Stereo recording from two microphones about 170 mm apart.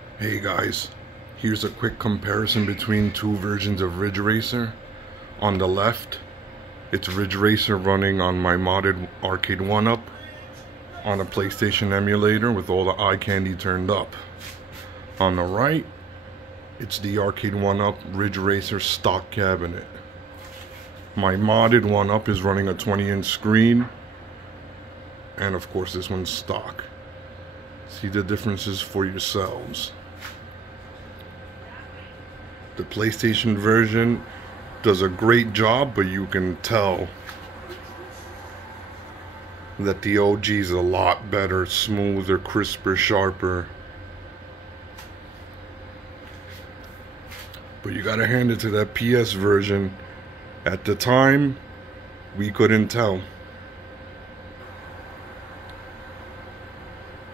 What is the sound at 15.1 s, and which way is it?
Speech, 25° right (ahead or behind).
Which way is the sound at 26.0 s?
20° right (ahead or behind).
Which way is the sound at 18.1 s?
40° right (ahead or behind).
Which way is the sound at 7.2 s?
15° right (ahead or behind).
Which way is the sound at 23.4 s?
20° right (ahead or behind).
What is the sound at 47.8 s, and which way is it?
Speech, 20° right (ahead or behind).